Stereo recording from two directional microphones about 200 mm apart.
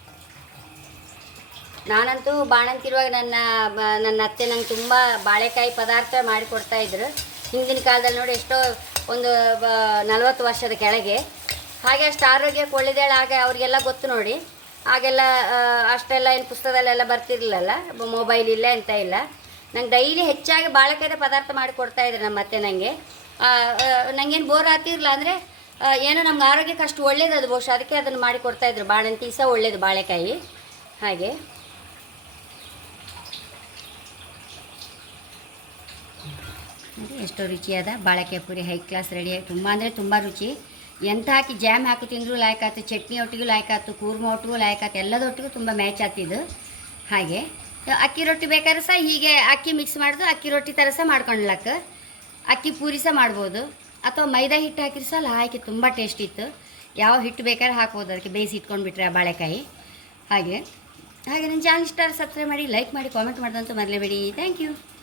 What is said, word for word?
ನಾನಂತೂ ಬಾಣಂತಿರುವಾಗ ನನ್ನ ನನ್ನ ಅತ್ತೆ ನಂಗೆ ತುಂಬ ಬಾಳೆಕಾಯಿ ಪದಾರ್ಥ ಮಾಡಿಕೊಡ್ತಾಯಿದ್ರು. ಹಿಂದಿನ ಕಾಲದಲ್ಲಿ ನೋಡಿ, ಎಷ್ಟೋ ಒಂದು ನಲವತ್ತು ವರ್ಷದ ಕೆಳಗೆ. ಹಾಗೆ ಅಷ್ಟು ಆರೋಗ್ಯಕ್ಕೆ ಒಳ್ಳೆದೇಳು. ಆಗ ಅವ್ರಿಗೆಲ್ಲ ಗೊತ್ತು ನೋಡಿ. ಆಗೆಲ್ಲ ಅಷ್ಟೆಲ್ಲ ಏನು ಪುಸ್ತಕದಲ್ಲೆಲ್ಲ ಬರ್ತಿರ್ಲಿಲ್ಲಲ್ಲ, ಮೊಬೈಲ್ ಇಲ್ಲ ಎಂತ ಇಲ್ಲ. ನಂಗೆ ಡೈಲಿ ಹೆಚ್ಚಾಗಿ ಬಾಳೆಕಾಯ್ದ ಪದಾರ್ಥ ಮಾಡಿ ಕೊಡ್ತಾಯಿದ್ರು ನಮ್ಮ ಅತ್ತೆ ನನಗೆ. ನನಗೇನು ಬೋರ್ ಆಗ್ತಿರಲಿಲ್ಲ. ಅಂದರೆ ಏನೋ ನಮ್ಗೆ ಆರೋಗ್ಯಕ್ಕೆ ಅಷ್ಟು ಒಳ್ಳೇದು ಅದು ಬಹುಶಃ, ಅದಕ್ಕೆ ಅದನ್ನು ಮಾಡಿ ಕೊಡ್ತಾಯಿದ್ರು. ಬಾಣಂತಿ ಸಹ ಒಳ್ಳೇದು ಬಾಳೆಕಾಯಿ. ಹಾಗೆ ಎಷ್ಟೋ ರುಚಿಯಾದ ಬಾಳೆಕಾಯಿ ಪೂರಿ ಹೈ ಕ್ಲಾಸ್ ರೆಡಿಯಾಗಿ, ತುಂಬ ಅಂದರೆ ತುಂಬ ರುಚಿ. ಎಂತ ಹಾಕಿ ಜಾಮ್ ಹಾಕಿ ತಿಂದರೂ ಲಾಯ್ಕಾಯ್ತು, ಚಟ್ನಿ ಒಟ್ಟಿಗೂ ಲಾಯ್ಕಾಯ್ತು, ಕೂರ್ಮ ಒಟ್ಟಿಗೂ ಲಾಯ್ಕಾಯ್ತು, ಎಲ್ಲದೊಟ್ಟಿಗೂ ತುಂಬ ಮ್ಯಾಚ್ ಆಗ್ತಿದ್ದು. ಹಾಗೆ ಅಕ್ಕಿ ರೊಟ್ಟಿ ಬೇಕಾದ್ರೆ ಸಹ ಹೀಗೆ ಅಕ್ಕಿ ಮಿಕ್ಸ್ ಮಾಡೋದು, ಅಕ್ಕಿ ರೊಟ್ಟಿ ಥರ ಸಹ ಮಾಡ್ಕೊಂಡ್ಲಕ್ಕ. ಅಕ್ಕಿ ಪೂರಿ ಸಹ ಮಾಡ್ಬೋದು, ಅಥವಾ ಮೈದಾ ಹಿಟ್ಟು ಹಾಕಿದ್ರೆ ಸಹ ಹಾಕಿ ತುಂಬ ಟೇಸ್ಟ್ ಇತ್ತು. ಯಾವ ಹಿಟ್ಟು ಬೇಕಾದ್ರೆ ಹಾಕ್ಬೋದು, ಅದಕ್ಕೆ ಬೇಯಿಸಿ ಇಟ್ಕೊಂಡ್ಬಿಟ್ರೆ ಆ ಬಾಳೆಕಾಯಿ. ಹಾಗೆ ಹಾಗೆ ನನ್ನ ಚಾನಲ್ ಇಷ್ಟ ಸಬ್ಸ್ಕ್ರೈಬ್ ಮಾಡಿ, ಲೈಕ್ ಮಾಡಿ, ಕಾಮೆಂಟ್ ಮಾಡೋದಂತೂ ಮರಲೇಬೇಡಿ. Thank you.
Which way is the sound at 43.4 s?
45° left (ahead or behind).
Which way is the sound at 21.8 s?
15° right (ahead or behind).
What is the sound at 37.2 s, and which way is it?
Speech, 45° left (ahead or behind).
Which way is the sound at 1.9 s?
20° right (ahead or behind).